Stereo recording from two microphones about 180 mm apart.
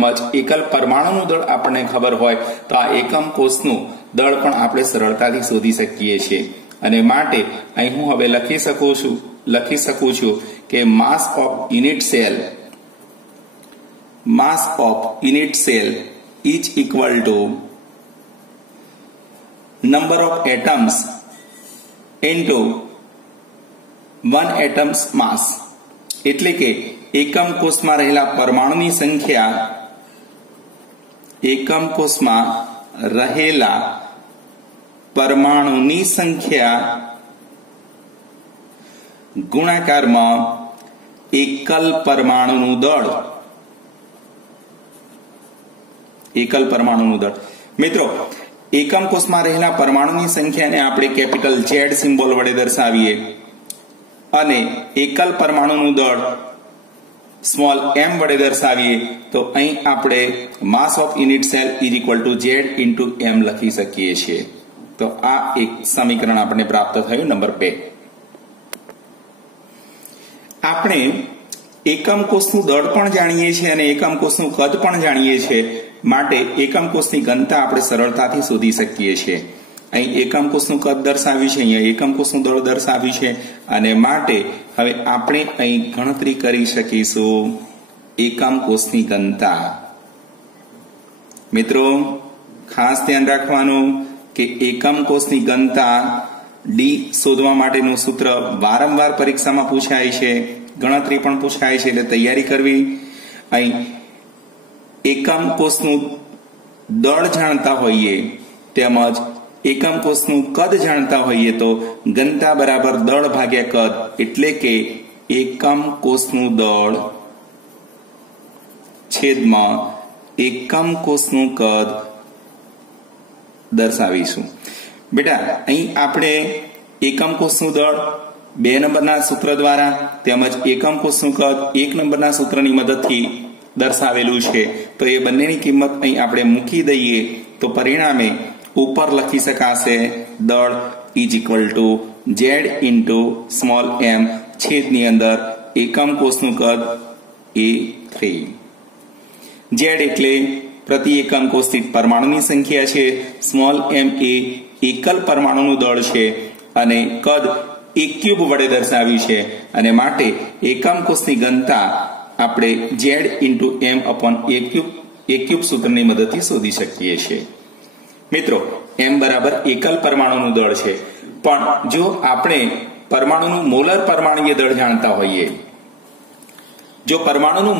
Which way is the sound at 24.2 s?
50° right (ahead or behind).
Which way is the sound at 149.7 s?
45° right (ahead or behind).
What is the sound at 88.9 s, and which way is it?
Speech, 50° right (ahead or behind).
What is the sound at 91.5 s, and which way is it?
A man's voice, 55° right (ahead or behind).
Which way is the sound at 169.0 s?
50° right (ahead or behind).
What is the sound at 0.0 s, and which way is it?
A man's voice, 45° right (ahead or behind).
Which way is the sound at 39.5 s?
55° right (ahead or behind).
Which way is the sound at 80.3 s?
55° right (ahead or behind).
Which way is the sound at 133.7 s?
45° right (ahead or behind).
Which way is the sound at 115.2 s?
50° right (ahead or behind).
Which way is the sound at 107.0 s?
55° right (ahead or behind).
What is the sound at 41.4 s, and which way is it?
Mantra, 45° right (ahead or behind).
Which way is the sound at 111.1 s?
55° right (ahead or behind).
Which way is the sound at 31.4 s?
50° right (ahead or behind).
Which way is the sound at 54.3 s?
45° right (ahead or behind).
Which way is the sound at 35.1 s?
50° right (ahead or behind).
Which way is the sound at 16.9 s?
50° right (ahead or behind).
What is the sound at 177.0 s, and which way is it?
A man's voice, 50° right (ahead or behind).